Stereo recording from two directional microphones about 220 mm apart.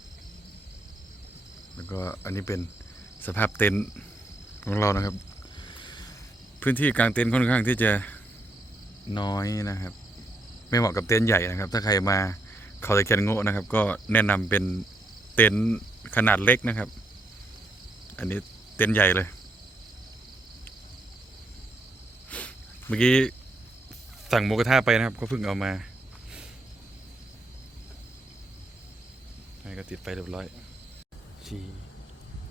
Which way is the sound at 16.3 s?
10° left (ahead or behind).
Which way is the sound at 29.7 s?
5° right (ahead or behind).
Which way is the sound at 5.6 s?
20° left (ahead or behind).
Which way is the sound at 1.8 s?
10° left (ahead or behind).